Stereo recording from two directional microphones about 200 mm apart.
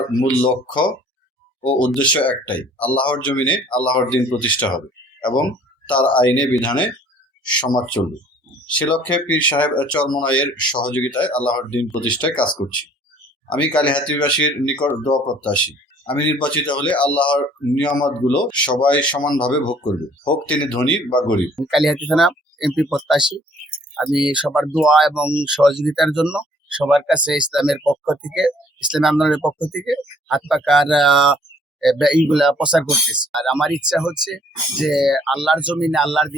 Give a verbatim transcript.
মূল লক্ষ্য ও উদ্দেশ্য একটাই, আল্লাহর জমিনে আল্লাহর দিন প্রতিষ্ঠা হবে এবং তার আইনে বিধানে সমাজ চলবে। সে লক্ষ্যে পীর সাহেব চরমনাইয়ের সহযোগিতায় আল্লাহর দিন প্রতিষ্ঠায় কাজ করছি। আমি কালিহাতীবাসীর নিকট দোয়া প্রত্যাশী। আমি নির্বাচিত হলে আল্লাহর নিয়ামতগুলো সবাই সমানভাবে ভোগ করবে, হোক তিনি ধনী বা গরিব। কালিহাতী থানা এমপি প্রত্যাশী। আমি সবার দোয়া এবং সহযোগিতার জন্য সবার কাছে ইসলামের পক্ষ থেকে, ইসলামী আন্দোলনের পক্ষ থেকে হাত পাকার এইগুলা প্রচার করতেছি। আর আমার ইচ্ছা হচ্ছে যে আল্লাহর জমিনে আল্লাহর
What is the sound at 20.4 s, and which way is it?
Speech, 5° left (ahead or behind).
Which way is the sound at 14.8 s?
20° left (ahead or behind).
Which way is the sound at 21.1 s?
25° left (ahead or behind).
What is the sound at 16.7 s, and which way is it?
Speech, 5° left (ahead or behind).